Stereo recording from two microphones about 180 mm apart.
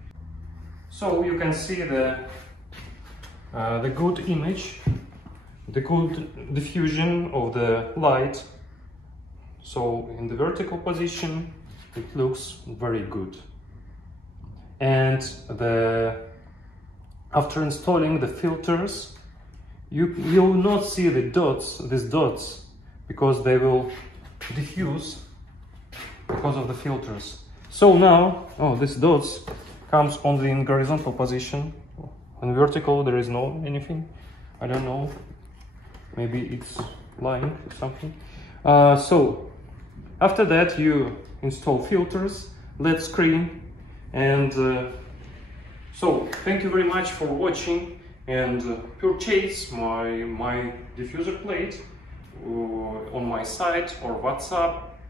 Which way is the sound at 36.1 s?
5° right (ahead or behind).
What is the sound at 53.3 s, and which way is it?
Speech, centre (ahead or behind).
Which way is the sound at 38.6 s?
30° left (ahead or behind).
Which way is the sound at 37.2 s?
15° left (ahead or behind).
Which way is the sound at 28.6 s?
15° left (ahead or behind).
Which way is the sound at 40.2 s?
15° left (ahead or behind).